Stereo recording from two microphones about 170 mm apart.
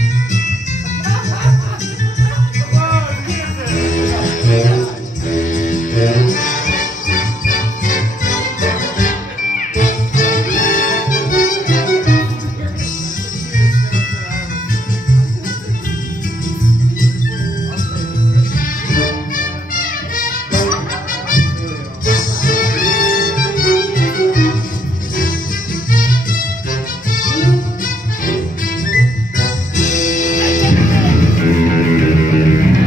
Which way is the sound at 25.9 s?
55° left (ahead or behind).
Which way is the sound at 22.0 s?
55° left (ahead or behind).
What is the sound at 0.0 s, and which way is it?
Music, 45° left (ahead or behind).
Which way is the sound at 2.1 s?
45° left (ahead or behind).